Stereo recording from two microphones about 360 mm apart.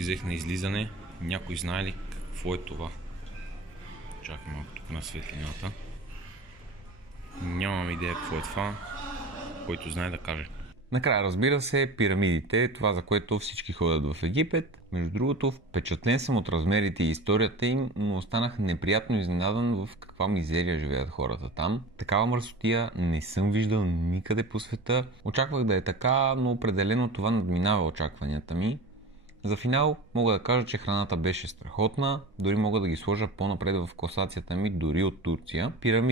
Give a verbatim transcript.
Взех на излизане. Някой знае ли какво е това? Чакай малко тук на светлината. Нямам идея какво е това. Който знае да каже. Накрая, разбира се, пирамидите, това за което всички ходят в Египет. Между другото, впечатлен съм от размерите и историята им, но останах неприятно изненадан в каква мизерия живеят хората там. Такава мръсотия не съм виждал никъде по света. Очаквах да е така, но определено това надминава очакванията ми. За финал мога да кажа, че храната беше страхотна, дори мога да ги сложа по-напред в класацията ми, дори от Турция. Пирамиди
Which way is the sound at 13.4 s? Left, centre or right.
Centre.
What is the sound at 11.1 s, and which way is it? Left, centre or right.
Speech, right.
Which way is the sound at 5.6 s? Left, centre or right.
Centre.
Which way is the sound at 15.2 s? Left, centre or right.
Right.